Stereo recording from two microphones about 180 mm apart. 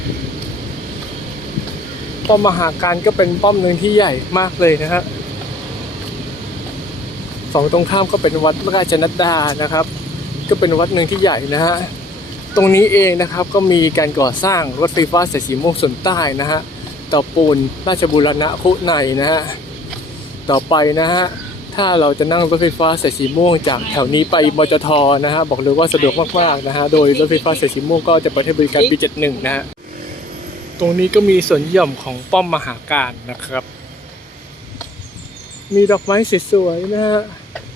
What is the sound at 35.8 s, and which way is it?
Speech, 20° left (ahead or behind).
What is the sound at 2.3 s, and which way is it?
Speech, 20° left (ahead or behind).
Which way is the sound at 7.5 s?
30° left (ahead or behind).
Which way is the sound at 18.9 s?
20° left (ahead or behind).